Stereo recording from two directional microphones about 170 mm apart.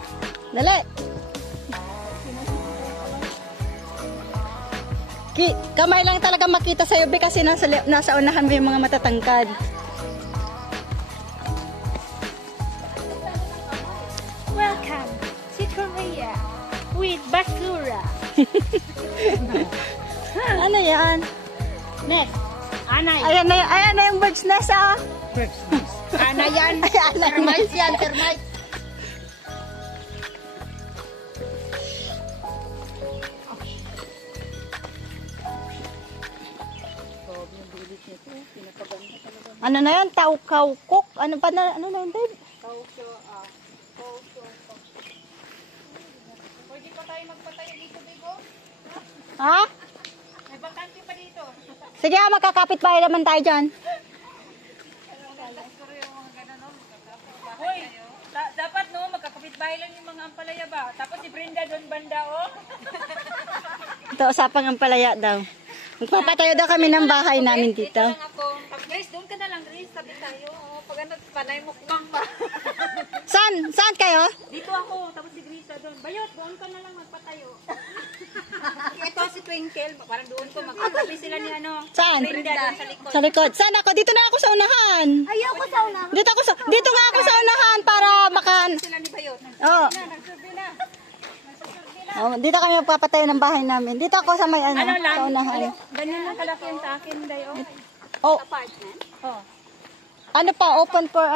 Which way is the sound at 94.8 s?
5° right (ahead or behind).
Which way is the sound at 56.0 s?
60° left (ahead or behind).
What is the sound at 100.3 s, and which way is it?
A woman's voice, 30° right (ahead or behind).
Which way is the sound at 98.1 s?
65° left (ahead or behind).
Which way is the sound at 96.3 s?
10° right (ahead or behind).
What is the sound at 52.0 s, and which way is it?
Speech, 40° right (ahead or behind).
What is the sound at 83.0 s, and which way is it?
Speech, 30° right (ahead or behind).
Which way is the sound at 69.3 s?
5° left (ahead or behind).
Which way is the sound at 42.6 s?
15° right (ahead or behind).